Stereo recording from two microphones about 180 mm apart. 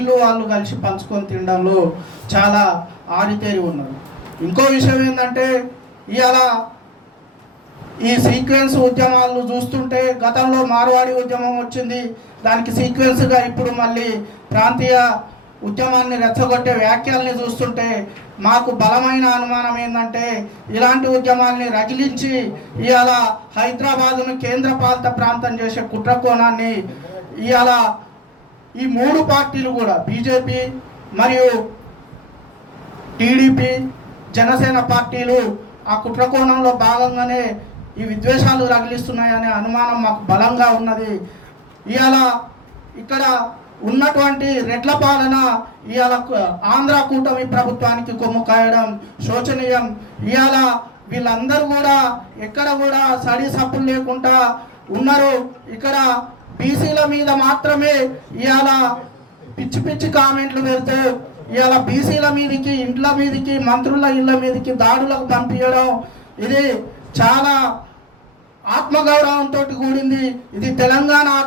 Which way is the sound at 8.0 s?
55° right (ahead or behind).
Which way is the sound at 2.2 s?
55° right (ahead or behind).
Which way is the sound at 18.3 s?
55° right (ahead or behind).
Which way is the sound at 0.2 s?
55° right (ahead or behind).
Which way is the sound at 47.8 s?
55° right (ahead or behind).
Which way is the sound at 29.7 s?
55° right (ahead or behind).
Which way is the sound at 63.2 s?
55° right (ahead or behind).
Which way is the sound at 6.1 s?
55° right (ahead or behind).